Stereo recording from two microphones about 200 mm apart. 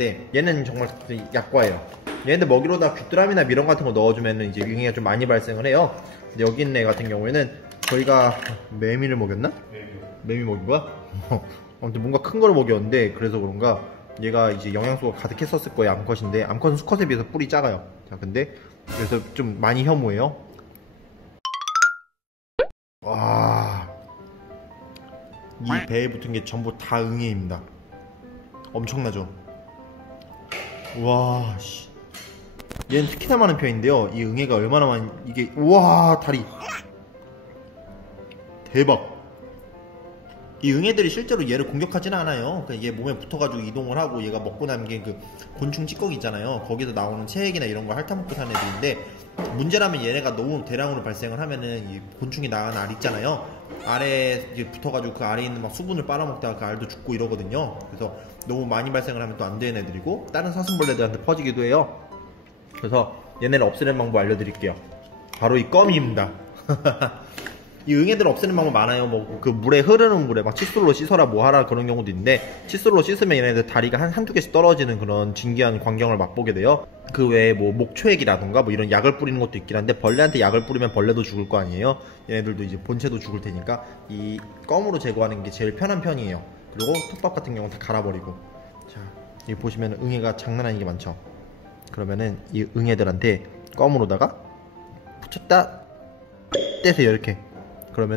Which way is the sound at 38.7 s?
50° left (ahead or behind).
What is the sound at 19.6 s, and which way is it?
Speech, 55° left (ahead or behind).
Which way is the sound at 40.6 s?
40° left (ahead or behind).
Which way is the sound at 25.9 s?
40° left (ahead or behind).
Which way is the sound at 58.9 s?
50° left (ahead or behind).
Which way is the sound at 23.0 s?
55° left (ahead or behind).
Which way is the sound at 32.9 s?
45° left (ahead or behind).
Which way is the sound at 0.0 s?
55° left (ahead or behind).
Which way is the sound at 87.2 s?
55° left (ahead or behind).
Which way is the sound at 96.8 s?
55° left (ahead or behind).